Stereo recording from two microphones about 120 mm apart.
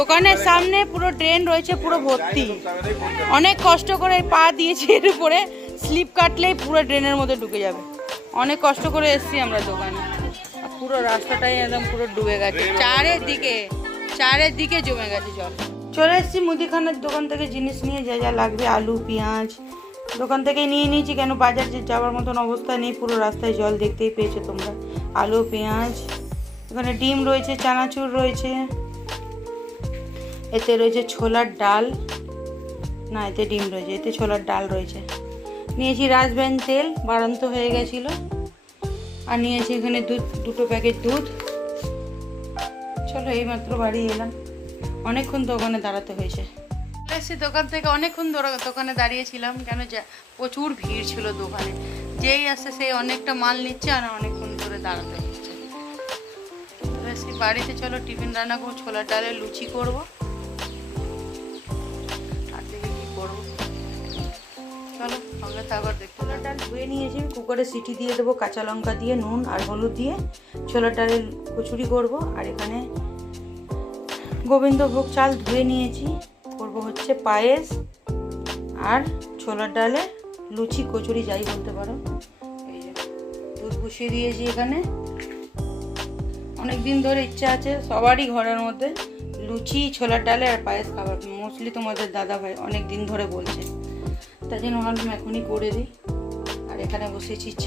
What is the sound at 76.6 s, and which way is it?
Music, centre (ahead or behind).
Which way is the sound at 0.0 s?
Centre (ahead or behind).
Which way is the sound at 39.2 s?
Centre (ahead or behind).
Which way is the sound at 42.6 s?
Centre (ahead or behind).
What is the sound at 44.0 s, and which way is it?
A woman's voice, centre (ahead or behind).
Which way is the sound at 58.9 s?
Centre (ahead or behind).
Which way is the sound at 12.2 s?
5° left (ahead or behind).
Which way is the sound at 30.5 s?
Centre (ahead or behind).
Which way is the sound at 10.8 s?
25° left (ahead or behind).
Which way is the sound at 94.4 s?
10° left (ahead or behind).